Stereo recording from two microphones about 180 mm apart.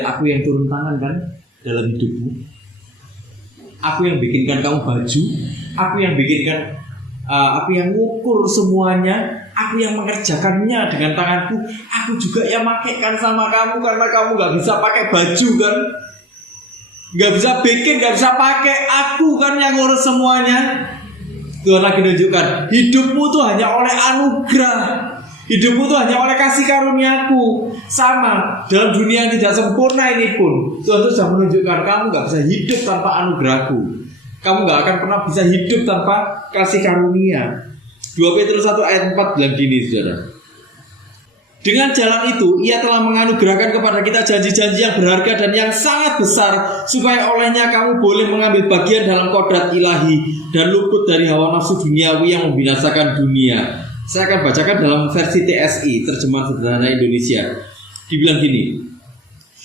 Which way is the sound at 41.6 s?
40° right (ahead or behind).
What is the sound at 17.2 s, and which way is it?
A man's voice, 40° right (ahead or behind).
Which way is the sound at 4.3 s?
30° right (ahead or behind).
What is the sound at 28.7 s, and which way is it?
A man's voice, 40° right (ahead or behind).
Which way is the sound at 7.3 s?
40° right (ahead or behind).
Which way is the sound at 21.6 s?
40° right (ahead or behind).